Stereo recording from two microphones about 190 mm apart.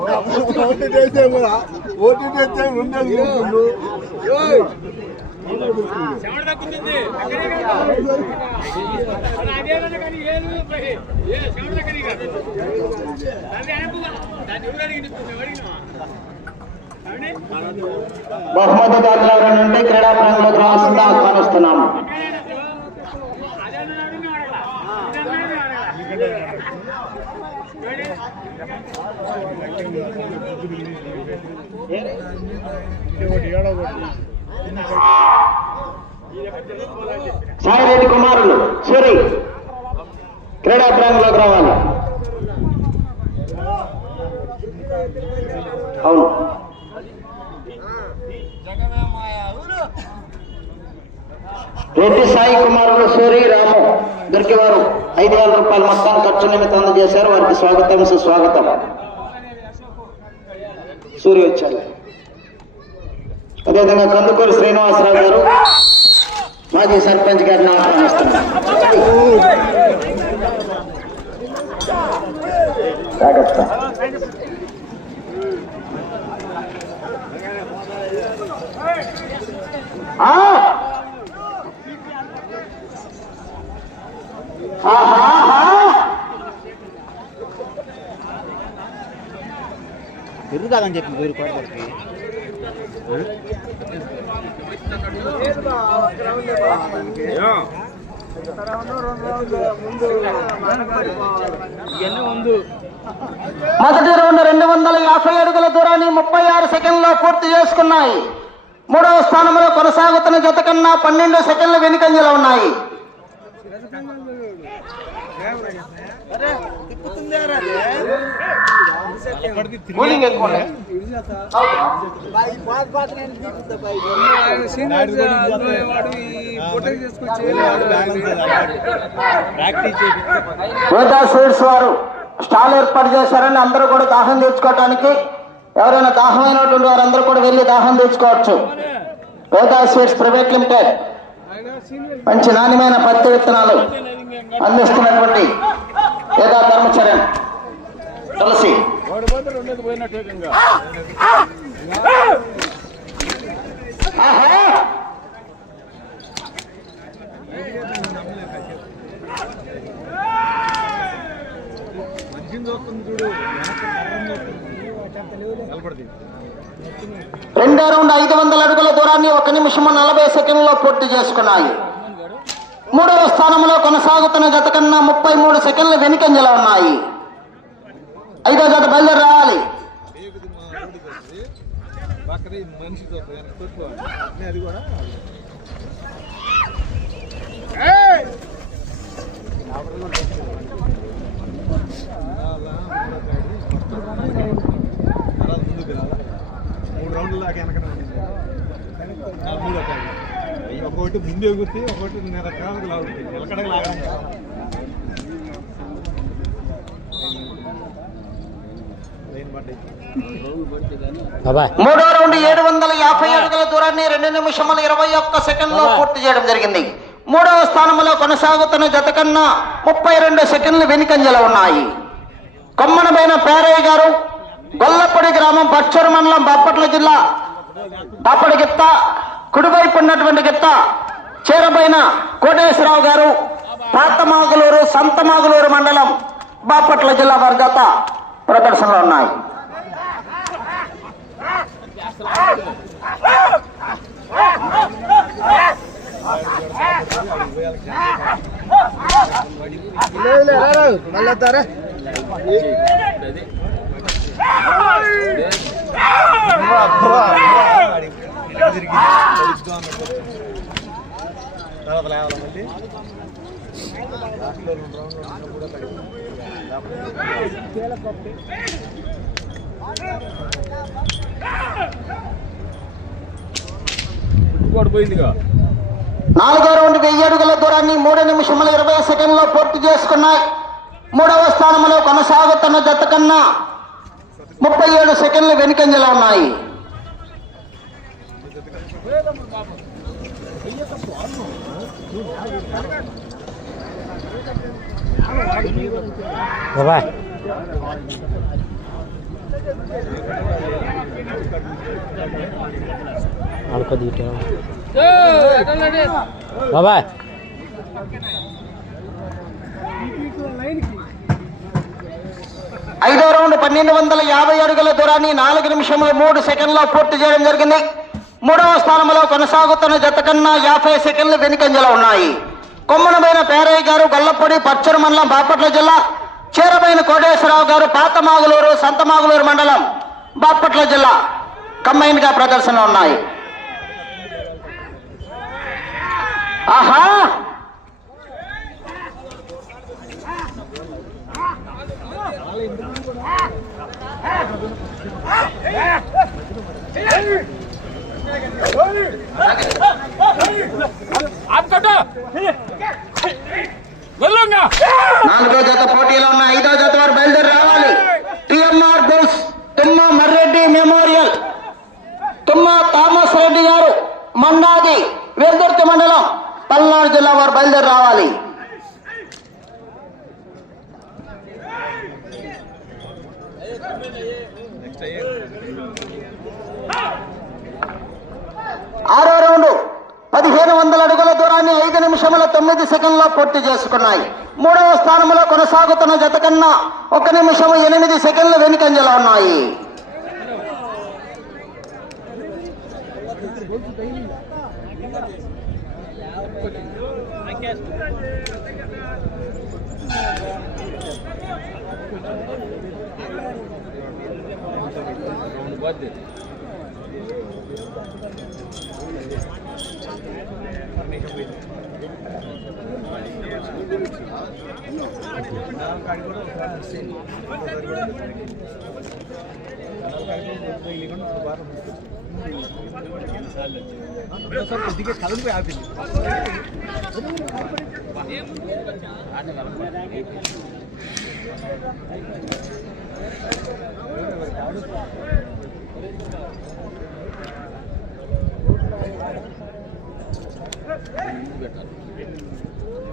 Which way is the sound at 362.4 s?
30° right (ahead or behind).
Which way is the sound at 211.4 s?
20° left (ahead or behind).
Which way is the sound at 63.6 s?
35° right (ahead or behind).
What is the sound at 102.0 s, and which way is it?
Speech, 40° left (ahead or behind).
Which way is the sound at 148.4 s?
30° right (ahead or behind).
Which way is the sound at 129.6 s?
45° left (ahead or behind).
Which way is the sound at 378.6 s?
20° right (ahead or behind).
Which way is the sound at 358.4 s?
65° right (ahead or behind).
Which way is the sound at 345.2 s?
15° left (ahead or behind).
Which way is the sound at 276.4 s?
20° right (ahead or behind).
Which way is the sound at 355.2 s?
65° right (ahead or behind).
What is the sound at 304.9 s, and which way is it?
Speech, 60° left (ahead or behind).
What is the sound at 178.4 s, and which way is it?
A man's voice, 25° right (ahead or behind).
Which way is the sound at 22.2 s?
50° right (ahead or behind).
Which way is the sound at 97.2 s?
60° left (ahead or behind).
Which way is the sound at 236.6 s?
10° right (ahead or behind).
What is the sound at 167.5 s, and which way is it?
A man's voice, 25° right (ahead or behind).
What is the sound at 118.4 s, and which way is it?
Frog, 5° right (ahead or behind).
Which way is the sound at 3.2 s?
65° right (ahead or behind).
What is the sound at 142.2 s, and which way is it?
A man's voice, 20° right (ahead or behind).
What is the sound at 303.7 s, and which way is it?
Speech, 20° left (ahead or behind).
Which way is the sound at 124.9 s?
45° left (ahead or behind).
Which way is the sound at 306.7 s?
25° left (ahead or behind).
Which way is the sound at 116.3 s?
35° left (ahead or behind).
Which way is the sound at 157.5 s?
55° right (ahead or behind).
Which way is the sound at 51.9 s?
40° right (ahead or behind).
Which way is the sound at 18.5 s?
35° right (ahead or behind).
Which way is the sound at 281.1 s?
20° right (ahead or behind).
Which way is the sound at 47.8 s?
60° right (ahead or behind).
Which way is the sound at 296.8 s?
15° left (ahead or behind).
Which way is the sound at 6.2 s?
60° right (ahead or behind).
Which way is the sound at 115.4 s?
60° left (ahead or behind).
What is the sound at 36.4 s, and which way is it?
A man's voice, 50° right (ahead or behind).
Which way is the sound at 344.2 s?
5° right (ahead or behind).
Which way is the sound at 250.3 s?
60° right (ahead or behind).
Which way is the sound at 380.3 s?
20° right (ahead or behind).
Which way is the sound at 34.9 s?
40° right (ahead or behind).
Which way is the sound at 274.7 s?
65° right (ahead or behind).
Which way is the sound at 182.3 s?
65° right (ahead or behind).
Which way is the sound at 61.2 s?
35° right (ahead or behind).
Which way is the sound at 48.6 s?
25° right (ahead or behind).